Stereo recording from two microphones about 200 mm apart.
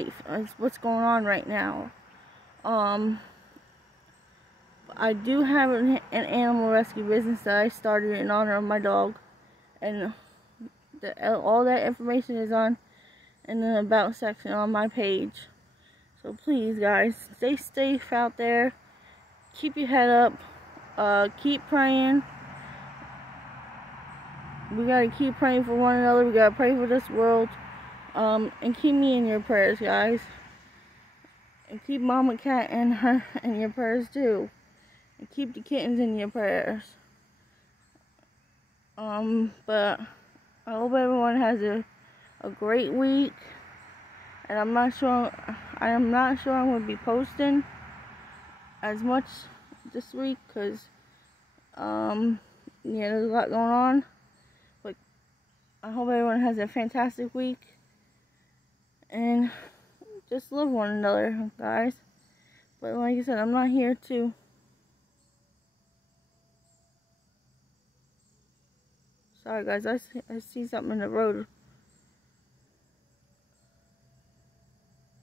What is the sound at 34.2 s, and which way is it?
A woman's voice, 10° left (ahead or behind).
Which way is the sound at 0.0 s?
20° right (ahead or behind).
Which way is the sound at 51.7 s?
20° left (ahead or behind).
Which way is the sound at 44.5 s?
10° left (ahead or behind).